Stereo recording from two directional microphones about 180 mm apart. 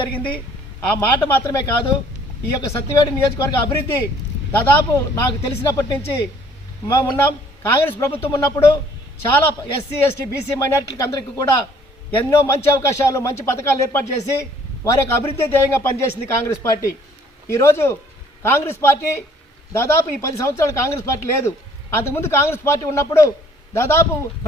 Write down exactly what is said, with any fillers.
జరిగింది. ఆ మాట మాత్రమే కాదు, ఈ యొక్క సత్యవేడు నియోజకవర్గ అభివృద్ధి దాదాపు నాకు తెలిసినప్పటి నుంచి మేము ఉన్నాం. కాంగ్రెస్ ప్రభుత్వం ఉన్నప్పుడు చాలా ఎస్సీ ఎస్టీ బీసీ మైనారిటీలకు అందరికీ కూడా ఎన్నో మంచి అవకాశాలు మంచి పథకాలు ఏర్పాటు చేసి వారి యొక్క అభివృద్ధి ధ్యేయంగా పనిచేసింది కాంగ్రెస్ పార్టీ. ఈరోజు కాంగ్రెస్ పార్టీ దాదాపు ఈ పది సంవత్సరాలు కాంగ్రెస్ పార్టీ లేదు. అంతకుముందు కాంగ్రెస్ పార్టీ ఉన్నప్పుడు దాదాపు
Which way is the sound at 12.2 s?
15° left (ahead or behind).